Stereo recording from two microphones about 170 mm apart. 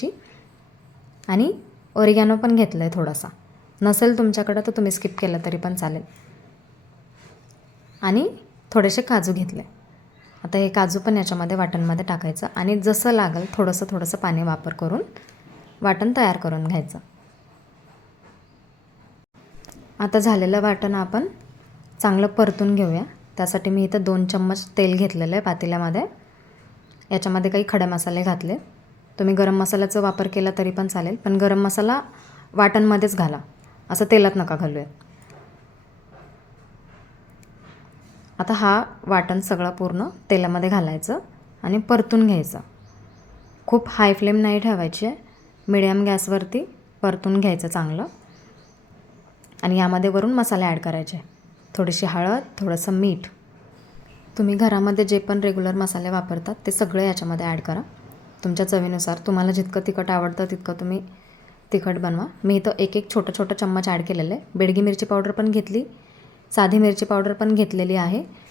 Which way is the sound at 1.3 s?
20° left (ahead or behind).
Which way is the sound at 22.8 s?
20° left (ahead or behind).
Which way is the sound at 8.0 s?
20° left (ahead or behind).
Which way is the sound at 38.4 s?
20° left (ahead or behind).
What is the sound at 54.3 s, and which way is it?
A woman's voice, 20° left (ahead or behind).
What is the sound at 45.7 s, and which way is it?
A woman's voice, 15° left (ahead or behind).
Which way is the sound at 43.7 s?
15° left (ahead or behind).